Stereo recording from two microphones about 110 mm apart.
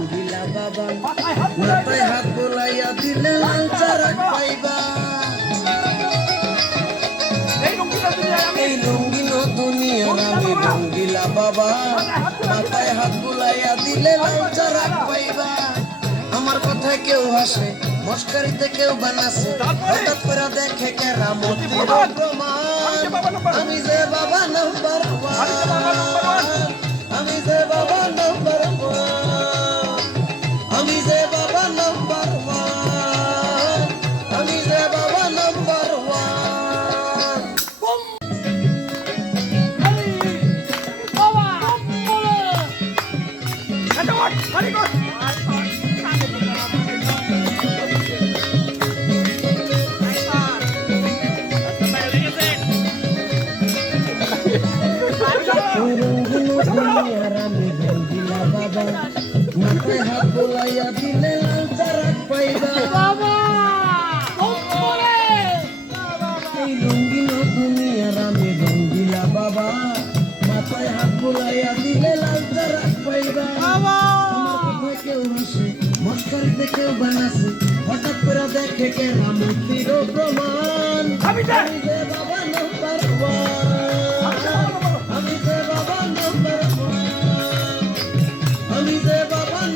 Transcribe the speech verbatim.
গিলা বাবা মাথায় হাত বোলাইয়া দিলে লাল চারাক পাইবা এই রঙ্গিন দুনিয়ার আমি রঙ্গিলা বাবা মাথায় হাত বোলাইয়া দিলে লাল চারাক পাইবা আমার কথায় কেউ হাসে মস্কারিতে কেউ বানাসে হঠাৎ করে দেখে কেরামতির প্রমাণ আমি যে বাবা নাম্বার ওয়ান আমি যে বাবা নাম্বার ওয়ান আমি যে বাবা নাম্বার ওয়ান আমি যে বাবা নাম্বার ওয়ান বাবা বলে এটা ওয়াট ভেরি গুড মাথায় হাত বোলাইয়া দিলে লাল চারাক পাইবা এই রঙ্গিন দুনিয়ার আমি রঙ্গিলা বাবা মাথায় হাত বোলাইয়া দিলে লাল চারাক পাইবা আমার কথা কেউ হাসে মস্কারিতে কেউ বানাসে হঠাৎ করে দেখে কেরামতির প্রমাণ আমি যে বাবা নাম্বার ওয়ান আমি যে বাবা নাম্বার ওয়ান আমি যে বাবা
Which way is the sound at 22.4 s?
40° right (ahead or behind).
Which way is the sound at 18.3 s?
40° right (ahead or behind).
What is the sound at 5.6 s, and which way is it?
Music, 45° right (ahead or behind).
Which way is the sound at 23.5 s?
40° right (ahead or behind).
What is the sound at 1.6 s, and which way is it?
Music, 35° right (ahead or behind).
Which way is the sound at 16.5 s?
40° right (ahead or behind).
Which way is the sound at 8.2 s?
50° right (ahead or behind).